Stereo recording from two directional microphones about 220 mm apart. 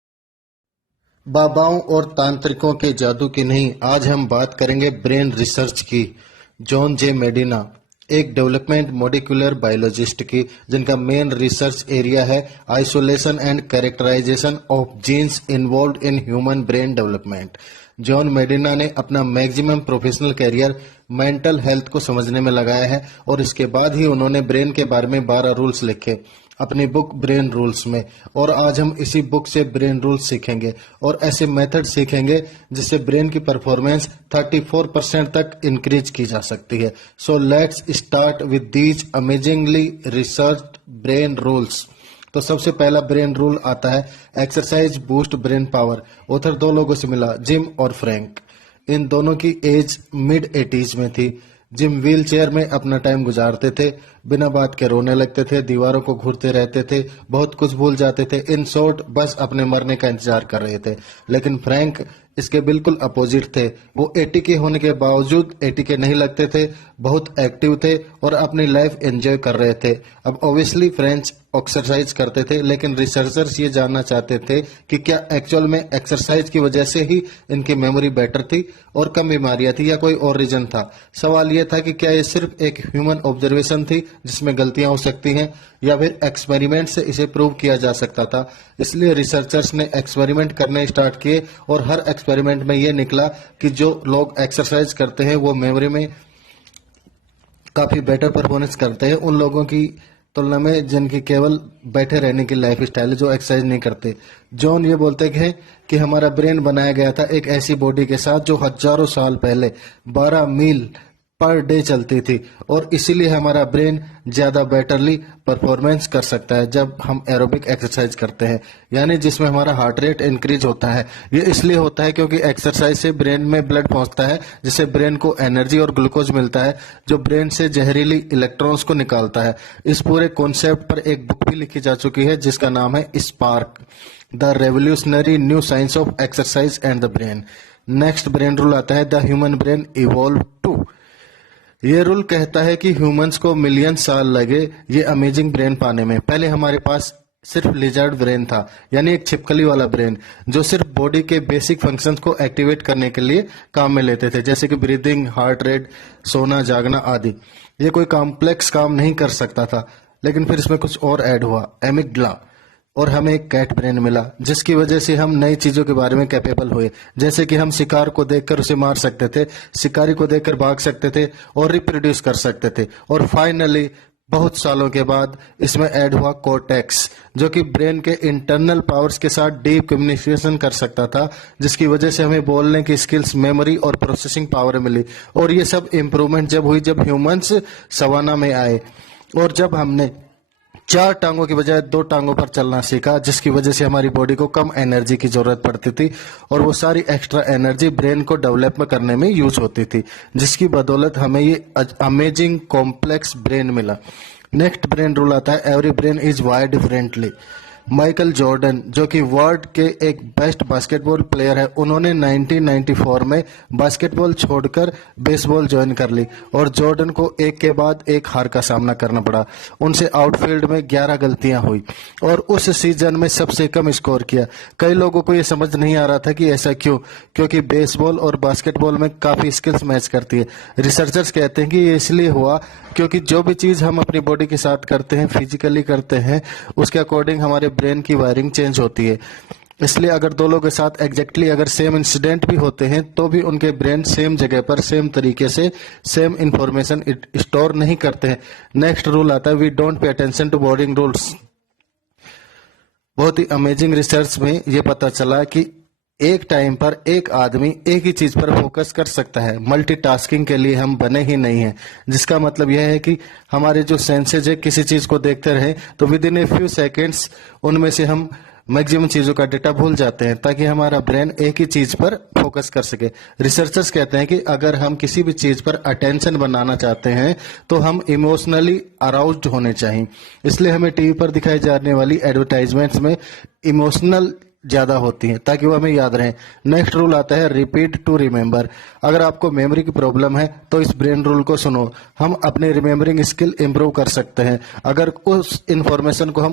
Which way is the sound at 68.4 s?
45° right (ahead or behind).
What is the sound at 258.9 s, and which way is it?
A man's voice, 45° right (ahead or behind).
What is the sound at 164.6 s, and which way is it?
Speech, 45° right (ahead or behind).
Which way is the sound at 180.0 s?
45° right (ahead or behind).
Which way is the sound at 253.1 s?
45° right (ahead or behind).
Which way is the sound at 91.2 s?
40° right (ahead or behind).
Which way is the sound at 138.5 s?
45° right (ahead or behind).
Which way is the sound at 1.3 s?
20° right (ahead or behind).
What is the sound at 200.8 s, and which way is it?
Speech, 45° right (ahead or behind).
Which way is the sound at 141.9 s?
45° right (ahead or behind).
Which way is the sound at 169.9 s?
45° right (ahead or behind).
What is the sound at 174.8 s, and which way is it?
Speech, 45° right (ahead or behind).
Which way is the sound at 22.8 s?
35° right (ahead or behind).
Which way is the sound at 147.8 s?
50° right (ahead or behind).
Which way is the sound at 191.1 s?
50° right (ahead or behind).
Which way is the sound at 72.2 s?
40° right (ahead or behind).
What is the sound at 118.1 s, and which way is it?
Speech, 45° right (ahead or behind).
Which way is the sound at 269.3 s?
45° right (ahead or behind).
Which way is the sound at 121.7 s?
45° right (ahead or behind).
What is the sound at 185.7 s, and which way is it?
Speech, 45° right (ahead or behind).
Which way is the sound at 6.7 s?
35° right (ahead or behind).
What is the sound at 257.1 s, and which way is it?
A man's voice, 45° right (ahead or behind).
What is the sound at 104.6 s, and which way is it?
A man's voice, 45° right (ahead or behind).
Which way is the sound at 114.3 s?
40° right (ahead or behind).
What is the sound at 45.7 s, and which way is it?
A man's voice, 35° right (ahead or behind).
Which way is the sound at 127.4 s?
50° right (ahead or behind).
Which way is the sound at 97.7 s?
45° right (ahead or behind).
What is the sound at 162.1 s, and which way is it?
Speech, 45° right (ahead or behind).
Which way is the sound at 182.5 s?
45° right (ahead or behind).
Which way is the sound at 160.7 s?
50° right (ahead or behind).